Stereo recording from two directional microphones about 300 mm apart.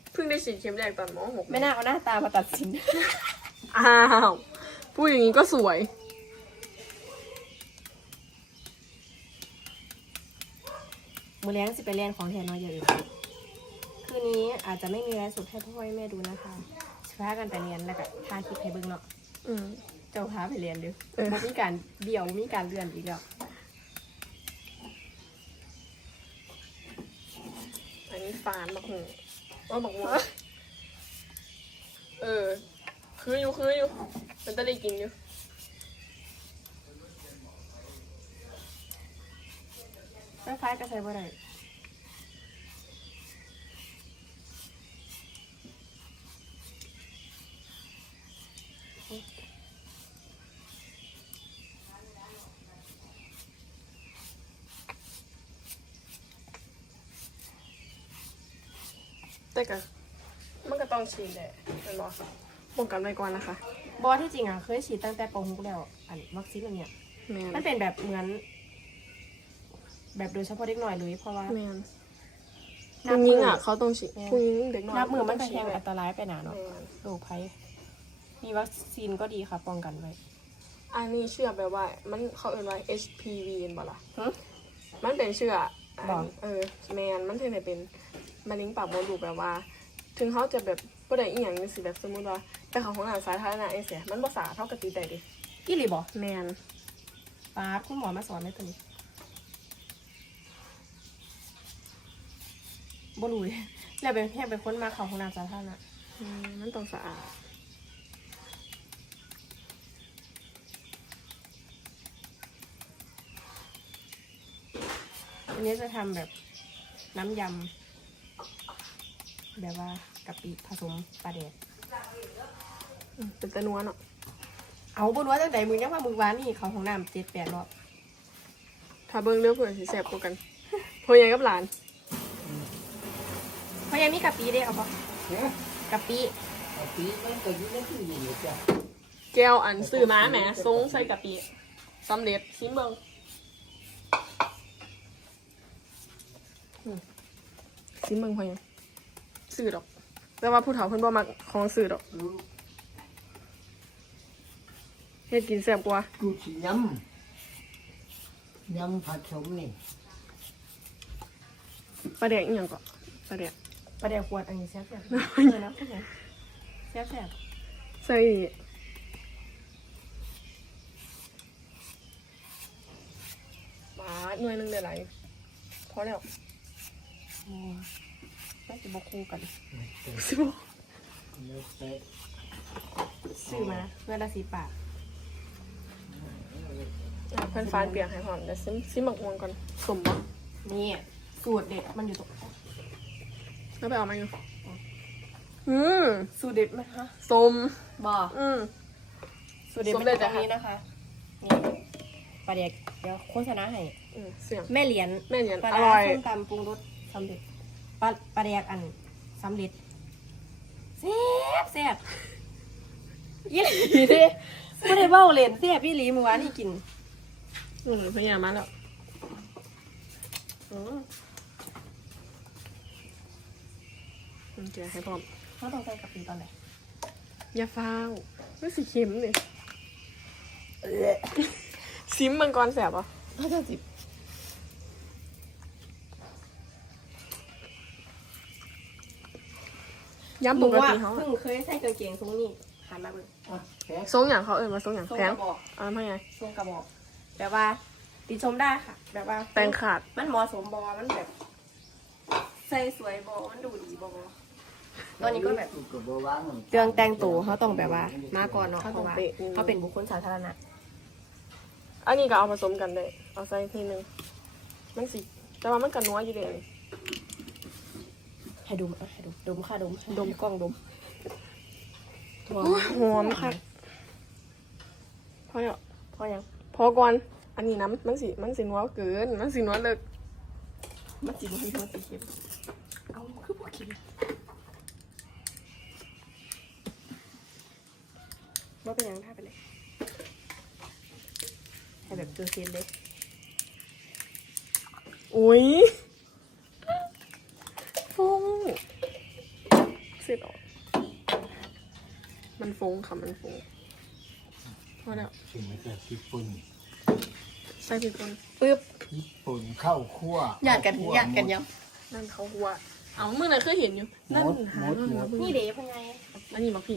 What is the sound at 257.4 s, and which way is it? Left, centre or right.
Speech, right.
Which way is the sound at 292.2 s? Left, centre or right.
Centre.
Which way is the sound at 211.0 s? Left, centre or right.
Centre.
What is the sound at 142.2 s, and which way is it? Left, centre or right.
A woman's voice, centre.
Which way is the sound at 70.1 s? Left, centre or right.
Centre.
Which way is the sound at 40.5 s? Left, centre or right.
Centre.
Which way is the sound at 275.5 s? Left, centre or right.
Centre.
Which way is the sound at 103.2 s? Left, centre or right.
Centre.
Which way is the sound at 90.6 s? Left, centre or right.
Centre.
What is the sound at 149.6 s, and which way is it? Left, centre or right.
Speech, centre.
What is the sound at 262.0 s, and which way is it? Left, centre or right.
A woman's voice, centre.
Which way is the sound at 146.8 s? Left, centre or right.
Centre.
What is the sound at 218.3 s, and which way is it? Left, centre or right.
Speech, centre.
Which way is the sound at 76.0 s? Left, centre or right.
Right.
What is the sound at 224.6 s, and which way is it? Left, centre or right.
Speech, centre.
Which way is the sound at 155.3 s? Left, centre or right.
Centre.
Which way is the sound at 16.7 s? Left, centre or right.
Centre.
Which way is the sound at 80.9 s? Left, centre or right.
Centre.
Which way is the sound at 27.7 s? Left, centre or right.
Centre.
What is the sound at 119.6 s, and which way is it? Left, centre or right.
A woman's voice, centre.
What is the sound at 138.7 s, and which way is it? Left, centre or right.
A woman's voice, centre.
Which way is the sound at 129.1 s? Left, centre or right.
Centre.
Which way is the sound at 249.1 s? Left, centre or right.
Centre.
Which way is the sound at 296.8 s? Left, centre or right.
Centre.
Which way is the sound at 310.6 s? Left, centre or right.
Right.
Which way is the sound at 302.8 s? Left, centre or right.
Centre.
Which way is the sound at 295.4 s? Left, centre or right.
Centre.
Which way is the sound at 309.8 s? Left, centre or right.
Centre.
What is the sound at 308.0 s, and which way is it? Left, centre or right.
Speech, centre.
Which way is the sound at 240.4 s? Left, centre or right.
Centre.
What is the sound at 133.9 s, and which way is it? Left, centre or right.
A woman's voice, centre.